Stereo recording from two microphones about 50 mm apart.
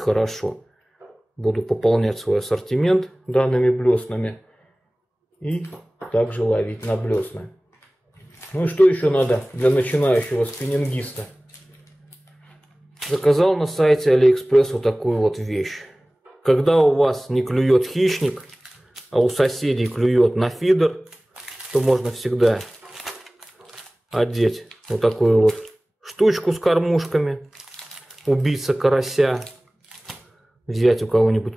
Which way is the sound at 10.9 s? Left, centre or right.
Left.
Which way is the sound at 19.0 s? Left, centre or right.
Centre.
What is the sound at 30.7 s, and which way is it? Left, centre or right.
Speech, centre.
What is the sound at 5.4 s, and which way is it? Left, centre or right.
Speech, left.